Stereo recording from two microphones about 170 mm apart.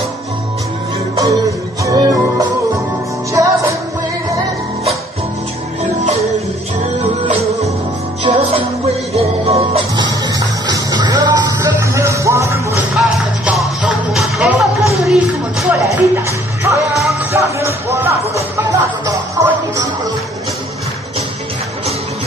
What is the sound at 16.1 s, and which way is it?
Music, 15° right (ahead or behind).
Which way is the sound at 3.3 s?
20° right (ahead or behind).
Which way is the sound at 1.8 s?
20° right (ahead or behind).